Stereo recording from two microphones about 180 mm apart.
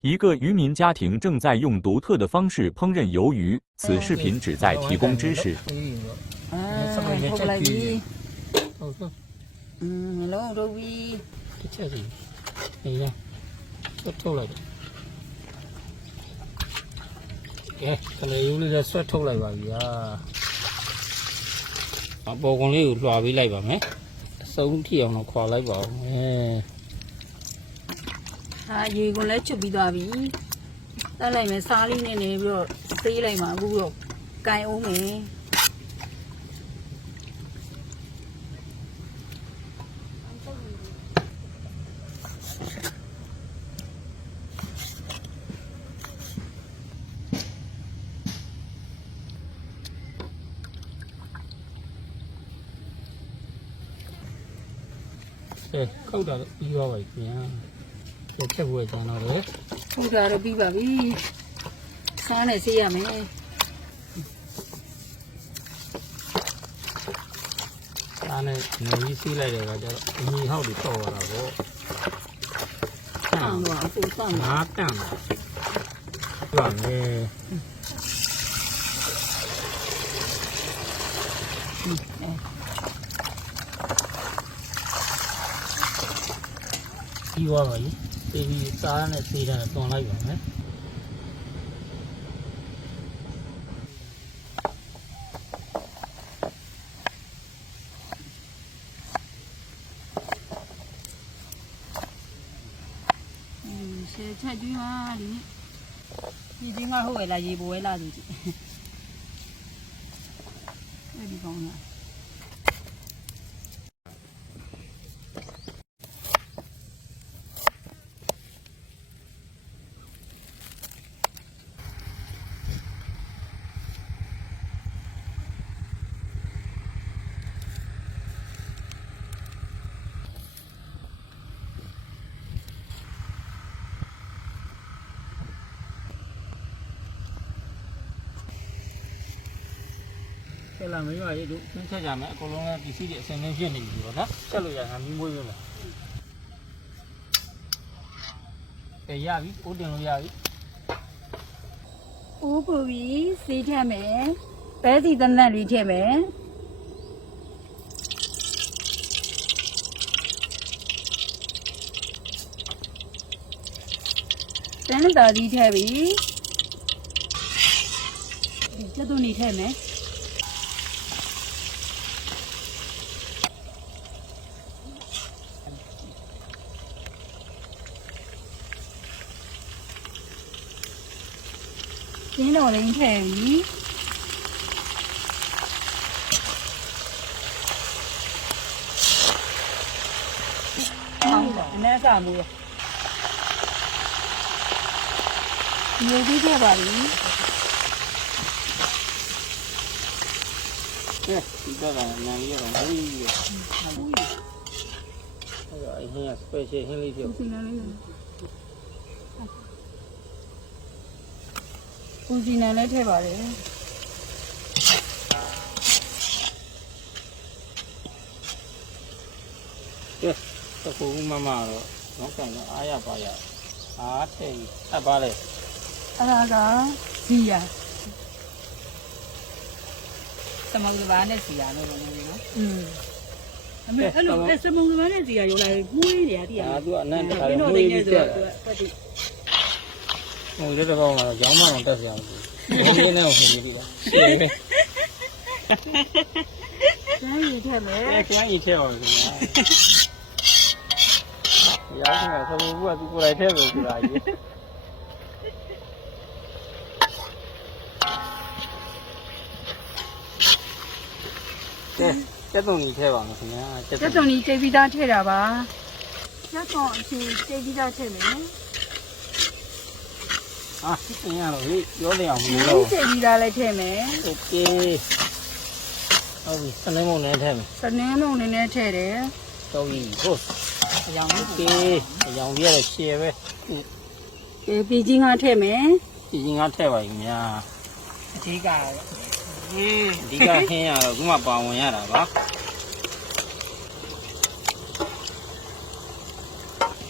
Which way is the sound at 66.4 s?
10° right (ahead or behind).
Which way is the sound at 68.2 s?
Centre (ahead or behind).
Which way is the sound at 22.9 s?
40° right (ahead or behind).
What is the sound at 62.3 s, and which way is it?
Speech, 45° right (ahead or behind).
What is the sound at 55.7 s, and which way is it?
Speech, 30° right (ahead or behind).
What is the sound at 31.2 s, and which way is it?
Speech, 30° right (ahead or behind).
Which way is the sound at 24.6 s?
30° left (ahead or behind).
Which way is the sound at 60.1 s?
55° right (ahead or behind).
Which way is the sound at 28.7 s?
35° right (ahead or behind).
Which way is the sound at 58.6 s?
30° right (ahead or behind).